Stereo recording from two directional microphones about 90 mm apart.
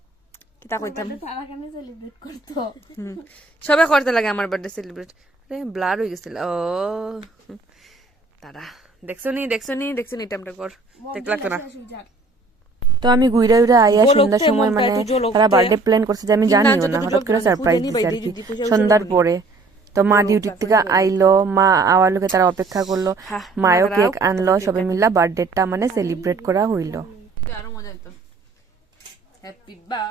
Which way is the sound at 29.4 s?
50° left (ahead or behind).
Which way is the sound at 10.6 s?
10° right (ahead or behind).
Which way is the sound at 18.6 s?
35° right (ahead or behind).